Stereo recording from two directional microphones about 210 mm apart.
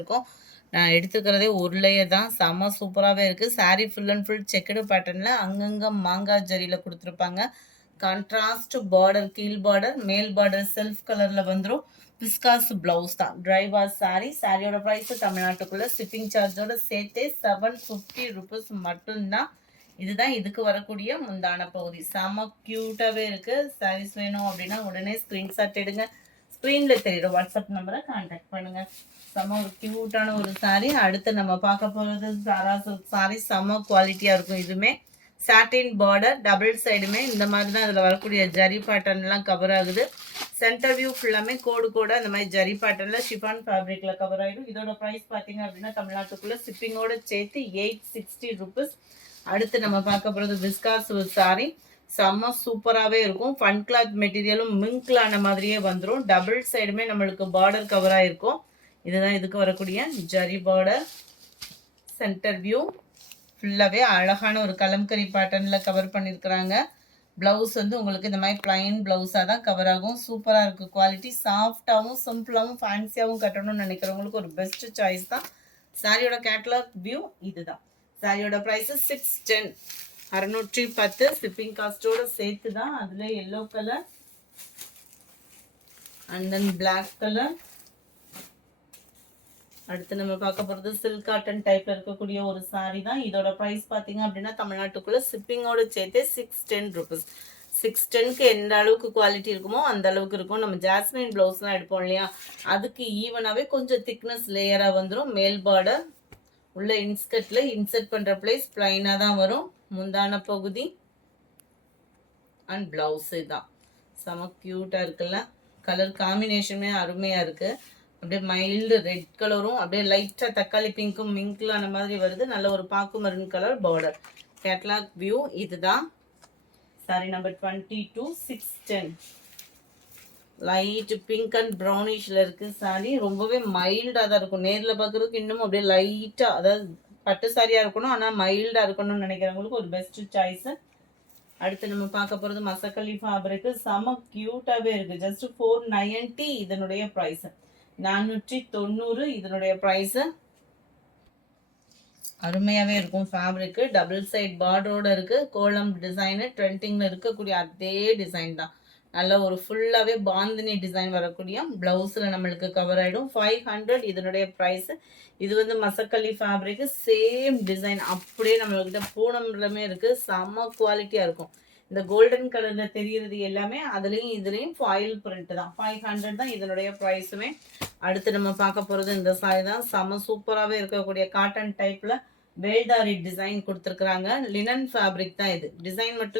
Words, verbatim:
இருக்கும். நான் எடுத்துக்கிறதே ஒரு லேயர் தான். செம்ம சூப்பராகவே இருக்குது. Sari full and full checked பேட்டர்னில் அங்கங்கே மாங்காய் ஜரியில் கொடுத்துருப்பாங்க. கான்ட்ராஸ்ட் பார்டர், கீழ் பார்டர், மேல் பார்டர் செல்ஃப் கலரில் வந்துடும். விஸ்காஸ் ப்ளவுஸ் தான். Dry wash sari. சாரியோட ப்ரைஸு தமிழ்நாட்டுக்குள்ளே ஷிப்பிங் சார்ஜோட சேர்த்தே செவன் ஃபிஃப்டி ருபீஸ் மட்டும்தான். இதுதான் இதுக்கு வரக்கூடிய முந்தான பகுதி. செம்ம க்யூட்டாகவே இருக்குது. சாரீஸ் வேணும் அப்படின்னா உடனே ஸ்க்ரீன்ஷாட் எடுங்க. ஸ்க்ரீனில் தெரியுற வாட்ஸ்அப் நம்பரை கான்டாக்ட் பண்ணுங்கள். செம்ம ஒரு க்யூட்டான ஒரு சாரீ. அடுத்து நம்ம பார்க்க போகிறது சாரா சில்க் சாரீ. செம்ம குவாலிட்டியாக இருக்கும். இதுவுமே சாட்டின் பார்டர், டபுள் சைடுமே இந்த மாதிரி தான் இதில் வரக்கூடிய ஜரி பேட்டர்ன்லாம் கவர் ஆகுது. சென்டர் வியூ ஃபுல்லாமே கோடு கோடு அந்த மாதிரி ஜரி பேட்டர்னில் ஷிஃபான் ஃபேப்ரிக்கில் கவர் ஆகிடும். இதோட ப்ரைஸ் பார்த்தீங்க அப்படின்னா தமிழ்நாட்டுக்குள்ளே ஷிப்பிங்கோடு சேர்த்து எயிட் சிக்ஸ்டி ருபீஸ். அடுத்து நம்ம பார்க்க போகிறது விஸ்காஸ் சாரீ. செம்ம சூப்பராகவே இருக்கும். ஃபன் கிளாத் மெட்டீரியலும் மிங்க்லான மாதிரியே வந்துடும். டபுள் சைடுமே நம்மளுக்கு பார்டர் கவராக இருக்கும். இதுதான் இதுக்கு வரக்கூடிய ஜரி பார்டர். சென்டர் வியூ ஃபுல்லாகவே அழகான ஒரு கலம்கரி பேட்டர்னில் கவர் பண்ணியிருக்கிறாங்க. ப்ளவுஸ் வந்து உங்களுக்கு இந்த மாதிரி பிளைன் ப்ளவுஸாக தான் கவர் ஆகும். சூப்பராக இருக்குது. குவாலிட்டி சாஃப்டாகவும் சிம்பிளாகவும் ஃபேன்சியாகவும் கட்டணும்னு நினைக்கிறவங்களுக்கு ஒரு பெஸ்ட் சாய்ஸ் தான். சாரியோட கேட்டலாக் வியூ இதுதான். சாரியோட ப்ரைஸு சிக்ஸ் டென் அறுநூற்றி பத்து ஷிப்பிங் காஸ்ட்டோடு சேர்த்து தான். அதில் yellow colour and then black colour. அடுத்து நம்ம பார்க்க போகிறது சில்க் காட்டன் டைப்பில் இருக்கக்கூடிய ஒரு சாரீ தான். இதோட ப்ரைஸ் பார்த்தீங்க அப்படின்னா தமிழ்நாட்டுக்குள்ளே ஷிப்பிங்கோடு சேர்த்து சிக்ஸ் டென் ருபீஸ். சிக்ஸ் டென்க்கு எந்த அளவுக்கு குவாலிட்டி இருக்குமோ அந்த அளவுக்கு இருக்கும். நம்ம ஜாஸ்மின் ப்ளவுஸ்லாம் எடுப்போம் இல்லையா, அதுக்கு ஈவனாகவே கொஞ்சம் திக்னஸ் லேயராக வந்துடும். மேல் பார்டர் உள்ள இன்ஸ்கர்ட்டில் இன்சர்ட் பண்ணுற பிளேஸ் பிளைனாக தான் வரும். முந்தான பகுதி அண்ட் ப்ளவுஸு தான். செம க்யூட்டாக இருக்குல்ல. கலர் காம்பினேஷனுமே அருமையாக இருக்குது. அப்படியே மைல்டு ரெட் கலரும் அப்படியே லைட்டாக தக்காளி பிங்க்கும் மிங்க்லான மாதிரி வருது. நல்ல ஒரு பாக்கு maroon colour border. Catalogue view இதுதான். Sorry number twenty two six ten. Light pink and ப்ரௌனிஷில் இருக்குது சாரீ. ரொம்பவே மைல்டாக தான் இருக்கும். நேரில் பார்க்குறதுக்கு இன்னும் அப்படியே லைட்டாக, அதாவது பட்டு சாரியாக இருக்கணும் ஆனால் மைல்டாக இருக்கணும்னு நினைக்கிறவங்களுக்கு ஒரு பெஸ்ட்டு சாய்ஸு. அடுத்து நம்ம பார்க்க போகிறது மசக்கலி ஃபேப்ரிக்கு. செம க்யூட்டாகவே இருக்குது. ஜஸ்ட் ஃபோர் நைன்ட்டி இதனுடைய ப்ரைஸு. நானூற்றி தொண்ணூறு இதனுடைய ப்ரைஸு. அருமையாகவே இருக்கும் ஃபேப்ரிக்கு. டபுள் சைட் பார்டரோடு இருக்குது. கோலம் டிசைனு ட்ரெண்டிங்கில் இருக்கக்கூடிய அதே டிசைன் தான். நல்ல ஒரு ஃபுல்லாகவே பாந்தினி டிசைன் வரக்கூடிய ப்ளவுஸில் நம்மளுக்கு கவர் ஆகிடும். ஃபைவ் ஹண்ட்ரட் இதனுடைய ப்ரைஸு. இது வந்து மசக்கல்லி ஃபேப்ரிக்கு. சேம் டிசைன் அப்படியே நம்மள்கிட்ட பூனம்லமே இருக்குது. செம்ம குவாலிட்டியாக இருக்கும். இந்த கோல்டன் கலரில் தெரிகிறது எல்லாமே அதுலேயும் இதுலேயும் ஃபாயில் பிரிண்ட் தான். ஃபைவ் ஹண்ட்ரட் தான் இதனுடைய ப்ரைஸுமே. அடுத்து நம்ம பார்க்க போகிறது இந்த சாரி தான். செம்ம சூப்பராகவே இருக்கக்கூடிய காட்டன் டைப்பில் வேல்தாரி டிசைன் கொடுத்துருக்குறாங்க. லினன் ஃபேப்ரிக் தான் இது. டிசைன் மட்டும்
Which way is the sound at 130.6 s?
60° left (ahead or behind).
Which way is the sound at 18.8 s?
55° left (ahead or behind).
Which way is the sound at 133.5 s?
55° left (ahead or behind).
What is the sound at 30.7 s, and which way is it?
Speech, 45° left (ahead or behind).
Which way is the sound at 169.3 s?
55° left (ahead or behind).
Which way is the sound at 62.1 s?
45° left (ahead or behind).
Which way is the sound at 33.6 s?
50° left (ahead or behind).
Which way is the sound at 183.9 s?
55° left (ahead or behind).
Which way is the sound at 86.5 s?
55° left (ahead or behind).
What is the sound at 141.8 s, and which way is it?
Speech, 60° left (ahead or behind).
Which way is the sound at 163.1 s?
55° left (ahead or behind).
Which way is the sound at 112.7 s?
60° left (ahead or behind).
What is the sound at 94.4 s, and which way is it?
Speech, 55° left (ahead or behind).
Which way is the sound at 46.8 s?
45° left (ahead or behind).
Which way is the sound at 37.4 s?
50° left (ahead or behind).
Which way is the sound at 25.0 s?
45° left (ahead or behind).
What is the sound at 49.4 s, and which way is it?
Speech, 50° left (ahead or behind).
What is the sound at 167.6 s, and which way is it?
Speech, 55° left (ahead or behind).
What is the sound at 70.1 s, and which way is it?
Speech, 50° left (ahead or behind).